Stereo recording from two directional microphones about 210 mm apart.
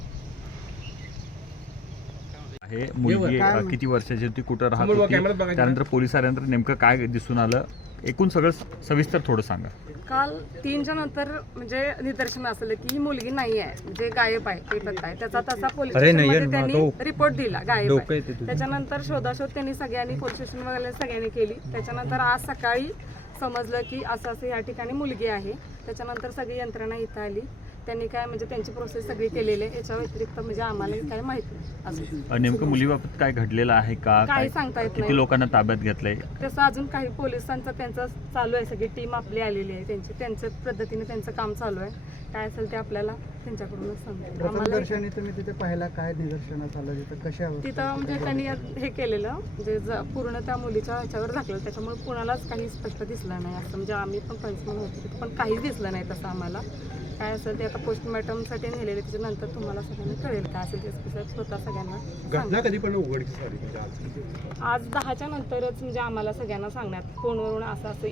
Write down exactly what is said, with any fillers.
हे मुलगी किती वर्षाची होती, कुठं राहत होती, त्यानंतर पोलीस आल्यानंतर नेमकं काय दिसून आलं, एकूण सगळं सविस्तर थोडं सांगा. काल तीनच्या नंतर म्हणजे निदर्शन असलं की ही मुलगी नाही आहे, म्हणजे गायब आहे, बेपत्ता आहे. त्याचा तसा पोलीस स्टेशनमध्ये त्यांनी रिपोर्ट दिला गायब आहे. त्याच्यानंतर शोधाशोध त्यांनी सगळ्यांनी पोलीस स्टेशन वगैरे सगळ्यांनी केली. त्याच्यानंतर आज सकाळी समजलं की असं असं या ठिकाणी मुलगी आहे. त्याच्यानंतर सगळी यंत्रणा इथं आली, त्यांनी काय म्हणजे त्यांची प्रोसेस सगळी केलेली आहे. याच्या व्यतिरिक्त म्हणजे आम्हाला काय माहिती नाही. नेमकं मुलीबाबत काय घडलेलं आहे का काही सांगता येत नाही. किती लोकांना ताब्यात घेतलंय तसं अजून काही पोलिसांचं त्यांचं चालू आहे. सगळी टीम आपली आलेली आहे, त्यांची त्यांच्या पद्धतीने त्यांचं काम चालू आहे. काय असेल ते आपल्याला त्यांच्याकडूनच समजेल. आम्हाला तुम्ही तिथे पाहायला काय निदर्शनात आलं तिथं कशावर तिथं म्हणजे त्यांनी हे केलेलं म्हणजे पूर्ण त्या मुलीच्या ह्याच्यावर झाकलं, त्याच्यामुळे कुणालाच काही स्पष्ट दिसलं नाही. असं म्हणजे आम्ही पण पंचमन होतो पण काहीच दिसलं नाही तसं आम्हाला. काय असेल ते आता पोस्टमॉर्टमसाठी नेलेले, त्याच्यानंतर तुम्हाला सगळ्यांना कळेल काय असेल ते स्वतः सगळ्यांना. घटना कधी पण उघडकीस आली आज दहाच्या नंतरच म्हणजे आम्हाला सगळ्यांना सांगण्यात फोनवरून असं असं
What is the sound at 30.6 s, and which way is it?
Speech, 10° left (ahead or behind).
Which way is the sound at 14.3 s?
10° left (ahead or behind).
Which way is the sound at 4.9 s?
50° right (ahead or behind).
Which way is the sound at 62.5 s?
60° right (ahead or behind).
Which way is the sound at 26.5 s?
10° right (ahead or behind).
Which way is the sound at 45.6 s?
20° left (ahead or behind).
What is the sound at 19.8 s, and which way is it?
Speech, 10° left (ahead or behind).